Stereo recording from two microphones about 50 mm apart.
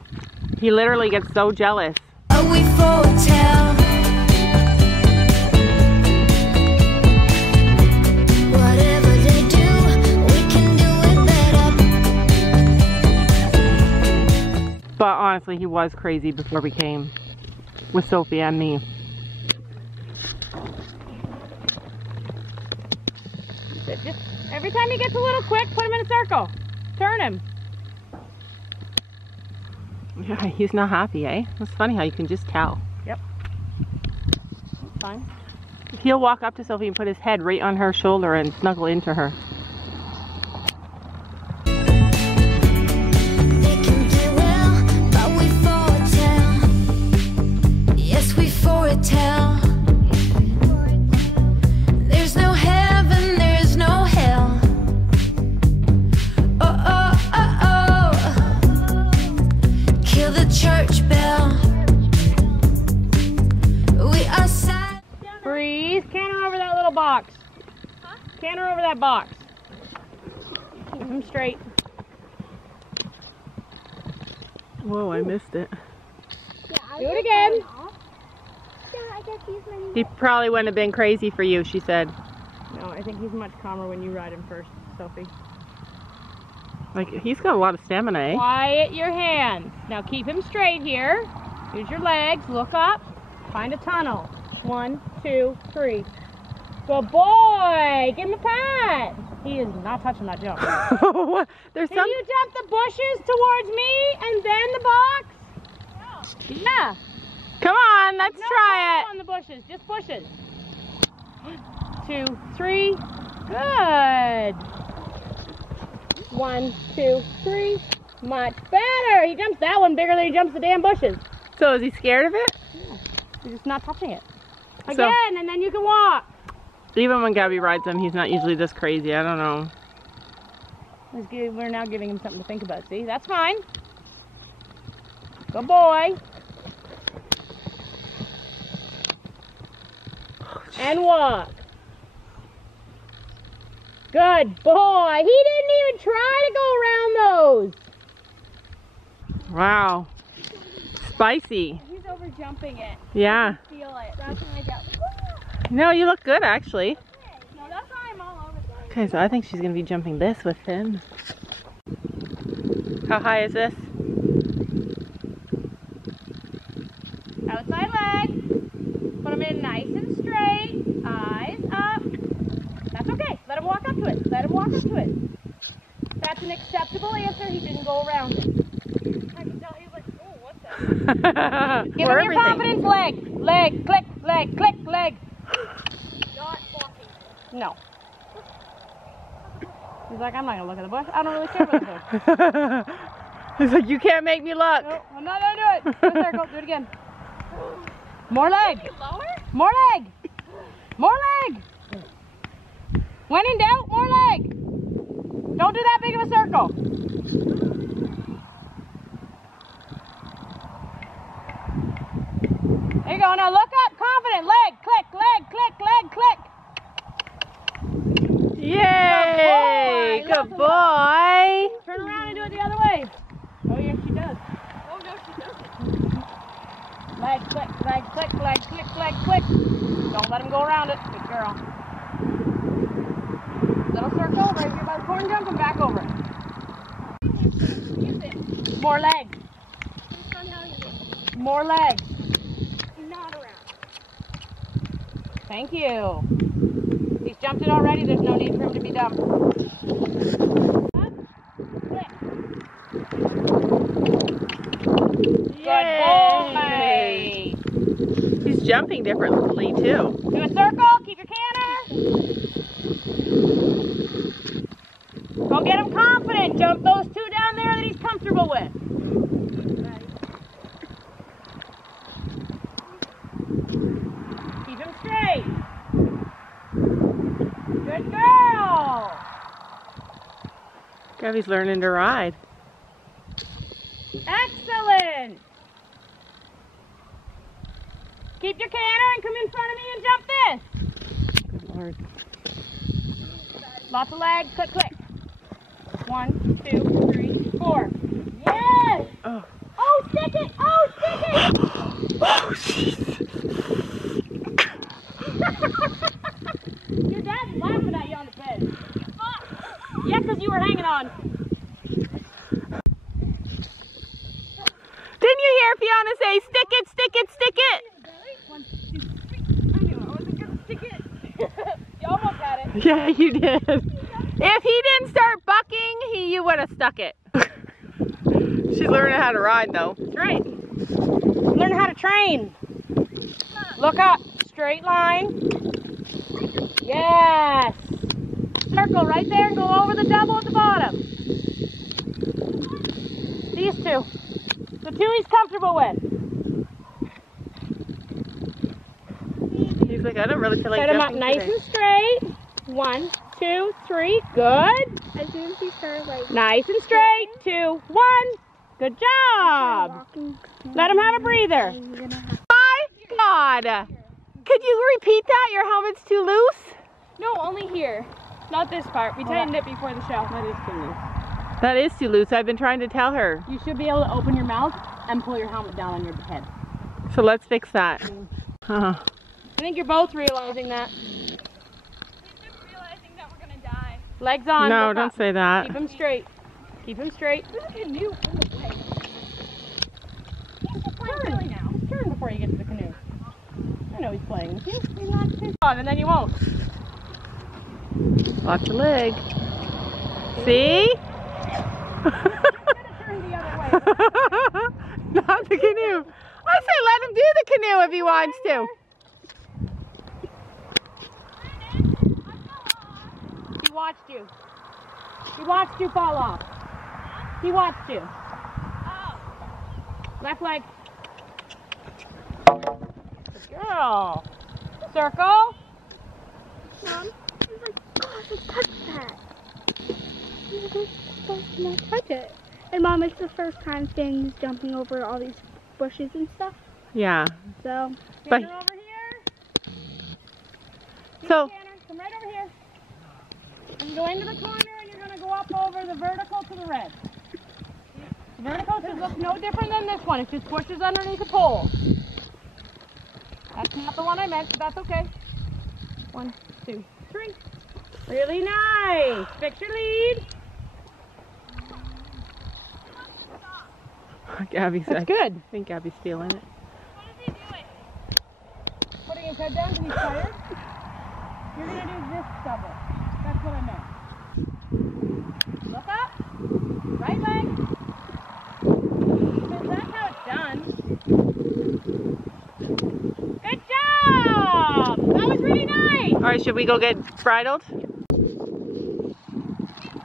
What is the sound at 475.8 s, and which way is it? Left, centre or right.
Speech, right.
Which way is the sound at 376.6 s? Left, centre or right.
Centre.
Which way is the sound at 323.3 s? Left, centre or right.
Centre.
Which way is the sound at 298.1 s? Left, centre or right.
Centre.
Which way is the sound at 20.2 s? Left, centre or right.
Left.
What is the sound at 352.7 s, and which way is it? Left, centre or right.
Speech, left.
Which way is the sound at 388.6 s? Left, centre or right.
Right.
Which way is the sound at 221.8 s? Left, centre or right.
Centre.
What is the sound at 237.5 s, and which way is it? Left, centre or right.
Boat, left.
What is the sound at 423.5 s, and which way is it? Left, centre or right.
Speech, right.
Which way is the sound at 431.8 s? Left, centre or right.
Right.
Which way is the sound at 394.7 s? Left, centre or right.
Left.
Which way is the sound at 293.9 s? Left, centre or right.
Left.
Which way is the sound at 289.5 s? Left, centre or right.
Left.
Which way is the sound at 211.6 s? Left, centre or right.
Left.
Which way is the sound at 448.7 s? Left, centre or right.
Centre.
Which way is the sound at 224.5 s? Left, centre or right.
Centre.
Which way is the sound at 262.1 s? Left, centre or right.
Right.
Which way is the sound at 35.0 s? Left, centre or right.
Left.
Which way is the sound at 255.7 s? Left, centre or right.
Centre.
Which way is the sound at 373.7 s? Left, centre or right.
Right.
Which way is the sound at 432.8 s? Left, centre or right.
Right.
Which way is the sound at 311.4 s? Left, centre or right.
Left.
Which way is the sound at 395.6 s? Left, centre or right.
Centre.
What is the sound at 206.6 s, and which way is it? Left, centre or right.
Speech, right.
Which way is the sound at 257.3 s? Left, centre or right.
Right.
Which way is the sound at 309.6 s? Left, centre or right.
Centre.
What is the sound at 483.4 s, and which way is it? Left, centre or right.
Sheep, left.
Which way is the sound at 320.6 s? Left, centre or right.
Centre.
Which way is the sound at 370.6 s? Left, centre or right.
Centre.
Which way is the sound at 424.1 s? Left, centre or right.
Right.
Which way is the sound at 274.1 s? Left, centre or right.
Left.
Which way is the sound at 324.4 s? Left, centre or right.
Centre.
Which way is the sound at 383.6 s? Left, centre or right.
Centre.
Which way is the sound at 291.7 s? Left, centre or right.
Right.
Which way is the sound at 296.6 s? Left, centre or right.
Left.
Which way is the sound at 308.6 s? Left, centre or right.
Left.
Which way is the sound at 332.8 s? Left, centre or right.
Left.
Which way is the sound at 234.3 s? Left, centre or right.
Left.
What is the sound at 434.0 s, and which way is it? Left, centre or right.
Speech, right.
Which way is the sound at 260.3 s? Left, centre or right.
Right.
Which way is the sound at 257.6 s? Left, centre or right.
Left.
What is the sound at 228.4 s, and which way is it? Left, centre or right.
Speech, right.